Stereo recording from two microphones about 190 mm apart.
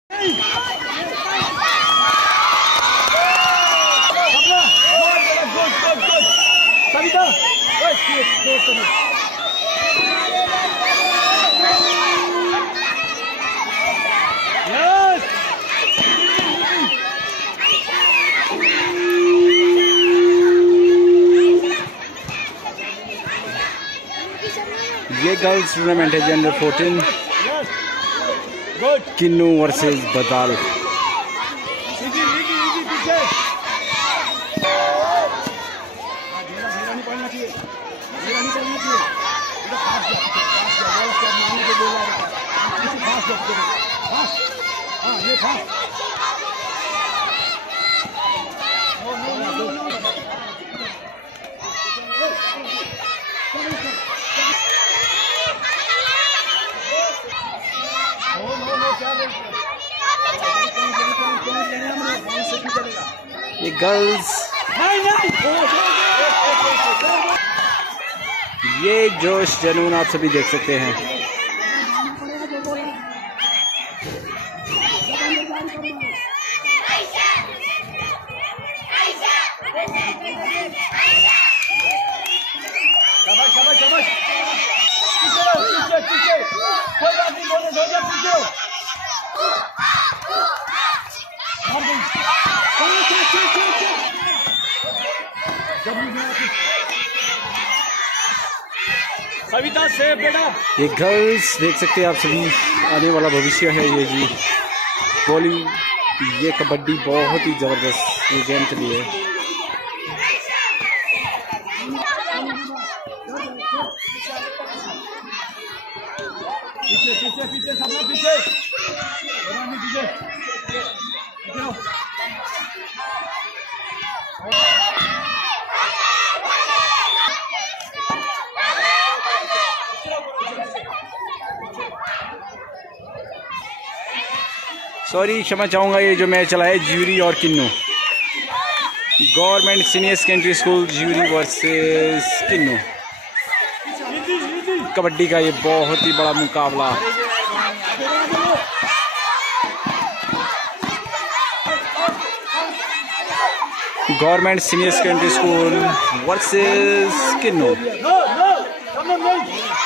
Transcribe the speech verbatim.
ये girls tournament है under fourteen किन्नू versus बदाल। ये गर्ल्स ये जोश जुनून आप सभी देख सकते हैं। शाबाश शाबाश शाबाश पीछे पीछे कोई बात नहीं बोले दो जा पीछे मार दे चल चल चल चल जब भी सविता से बेटा ये गर्ल्स देख सकते हैं आप सभी आने वाला भविष्य है ये जी। बॉलिंग ये कबड्डी बहुत ही जबरदस्त ये गेम के लिए पीछे पीछे पीछे सब लोग पीछे पीछे सॉरी क्षमा चाहूँगा ये जो मैच चला है ज्यूरी और किन्नू government senior secondary school jury versus किन्नू कबड्डी का ये बहुत ही बड़ा मुकाबला। Government senior secondary school versus किन्नू।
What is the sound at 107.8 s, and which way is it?
Speech, 45° left (ahead or behind).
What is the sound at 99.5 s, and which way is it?
A man's voice, 50° left (ahead or behind).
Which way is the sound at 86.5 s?
25° right (ahead or behind).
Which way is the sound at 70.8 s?
40° left (ahead or behind).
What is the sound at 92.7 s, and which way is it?
Speech, 40° right (ahead or behind).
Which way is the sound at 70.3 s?
40° left (ahead or behind).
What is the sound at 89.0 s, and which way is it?
Crowd, 20° right (ahead or behind).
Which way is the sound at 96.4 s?
40° left (ahead or behind).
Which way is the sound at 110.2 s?
50° left (ahead or behind).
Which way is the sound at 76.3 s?
45° left (ahead or behind).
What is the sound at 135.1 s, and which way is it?
Speech, 5° right (ahead or behind).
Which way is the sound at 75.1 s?
40° left (ahead or behind).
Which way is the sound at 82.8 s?
55° left (ahead or behind).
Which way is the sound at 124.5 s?
5° right (ahead or behind).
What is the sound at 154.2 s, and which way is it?
Speech, centre (ahead or behind).